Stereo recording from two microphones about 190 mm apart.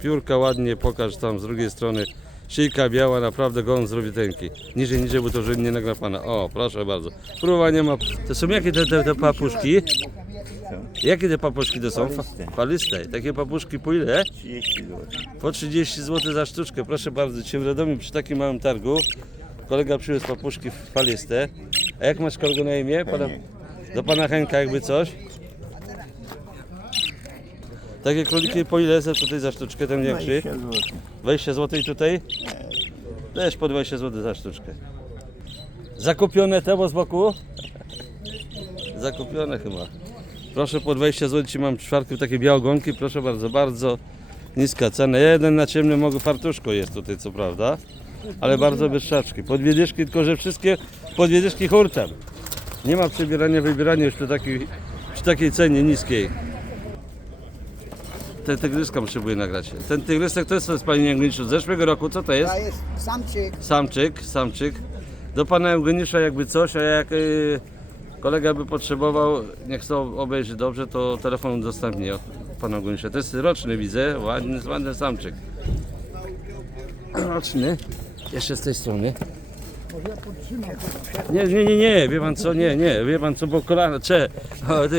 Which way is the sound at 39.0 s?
Centre (ahead or behind).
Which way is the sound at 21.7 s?
10° right (ahead or behind).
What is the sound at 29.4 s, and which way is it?
Speech, centre (ahead or behind).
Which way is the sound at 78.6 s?
25° right (ahead or behind).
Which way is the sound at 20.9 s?
15° right (ahead or behind).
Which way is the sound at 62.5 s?
20° left (ahead or behind).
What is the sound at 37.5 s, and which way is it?
Bird, 35° right (ahead or behind).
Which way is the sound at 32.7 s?
20° left (ahead or behind).